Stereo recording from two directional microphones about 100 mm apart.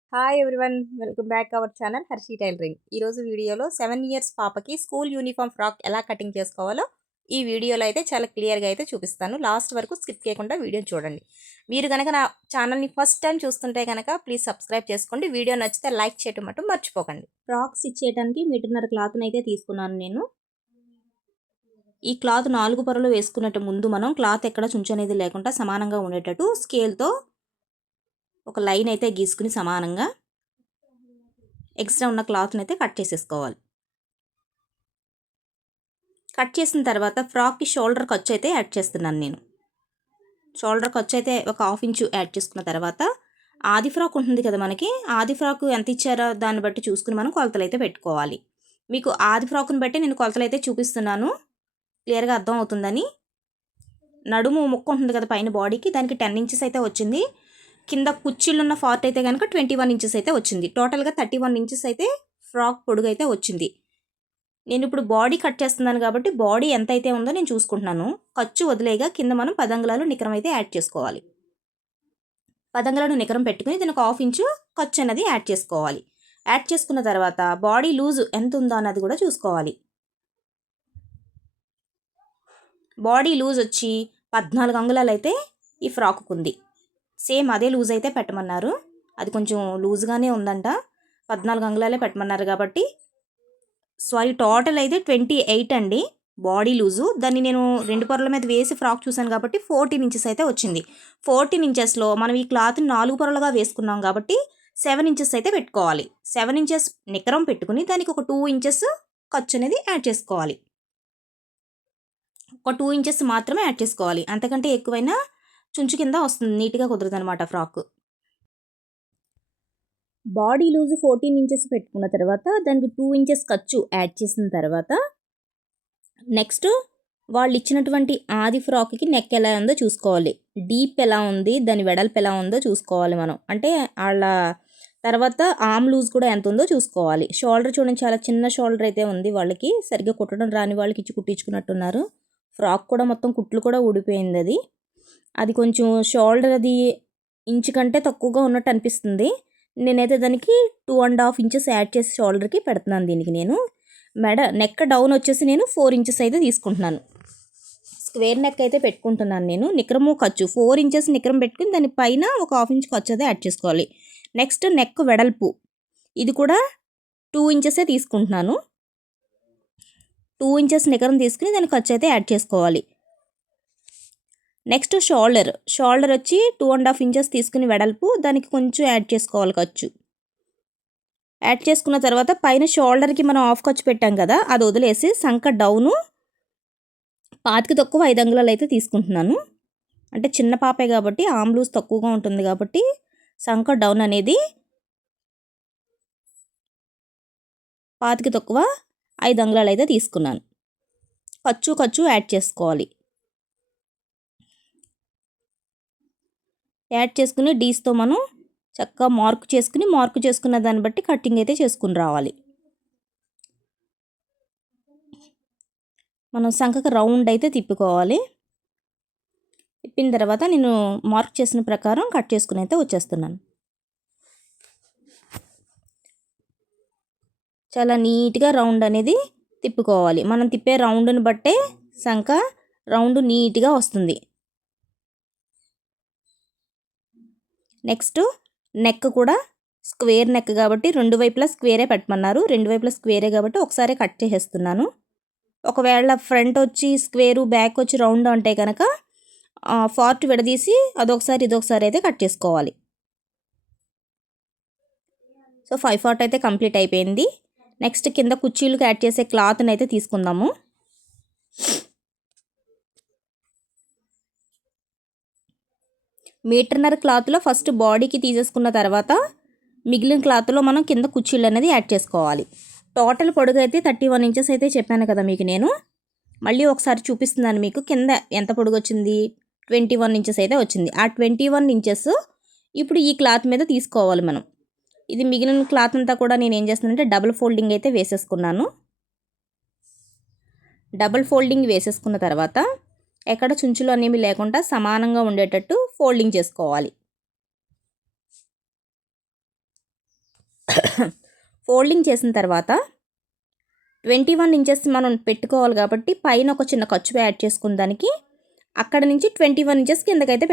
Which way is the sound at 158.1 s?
55° right (ahead or behind).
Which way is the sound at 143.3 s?
20° right (ahead or behind).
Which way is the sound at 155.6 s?
Centre (ahead or behind).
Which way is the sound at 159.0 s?
15° right (ahead or behind).